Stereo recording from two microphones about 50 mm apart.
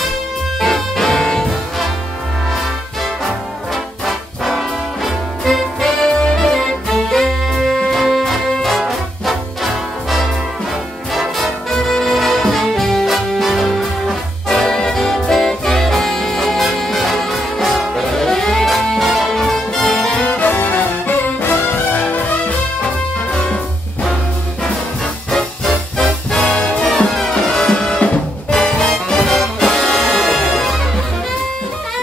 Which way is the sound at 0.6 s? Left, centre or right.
Centre.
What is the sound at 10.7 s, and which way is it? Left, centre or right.
Music, centre.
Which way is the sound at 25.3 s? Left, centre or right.
Centre.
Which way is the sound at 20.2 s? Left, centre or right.
Left.